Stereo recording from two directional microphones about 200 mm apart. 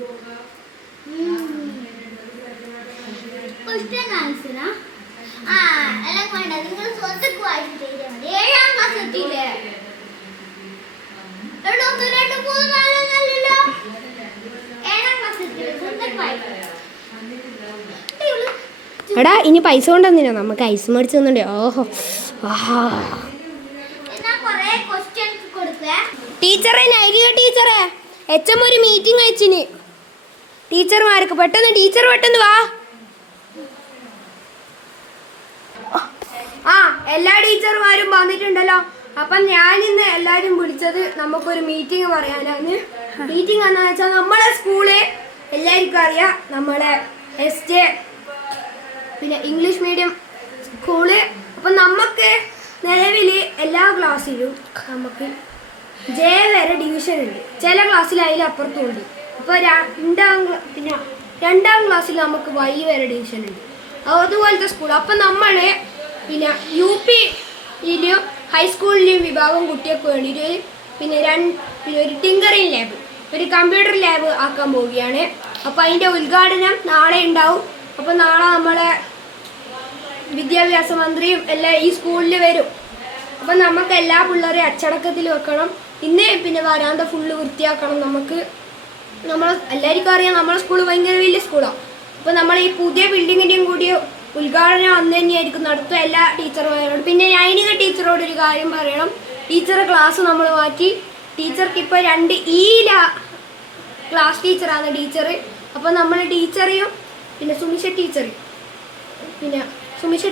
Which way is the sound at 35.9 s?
15° right (ahead or behind).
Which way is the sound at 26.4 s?
5° left (ahead or behind).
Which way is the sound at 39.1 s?
10° left (ahead or behind).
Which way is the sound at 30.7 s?
10° left (ahead or behind).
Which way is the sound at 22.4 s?
5° right (ahead or behind).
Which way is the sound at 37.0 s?
10° left (ahead or behind).